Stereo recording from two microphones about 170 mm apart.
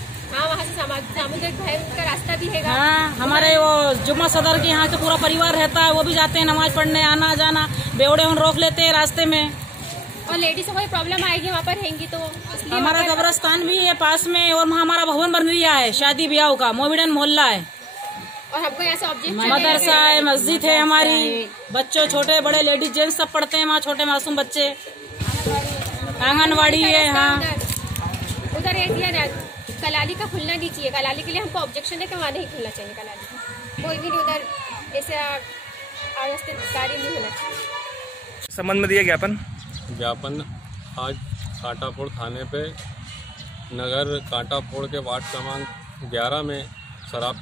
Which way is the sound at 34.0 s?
20° left (ahead or behind).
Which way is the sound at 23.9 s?
5° right (ahead or behind).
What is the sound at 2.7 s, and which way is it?
Speech, 10° right (ahead or behind).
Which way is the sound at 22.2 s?
25° right (ahead or behind).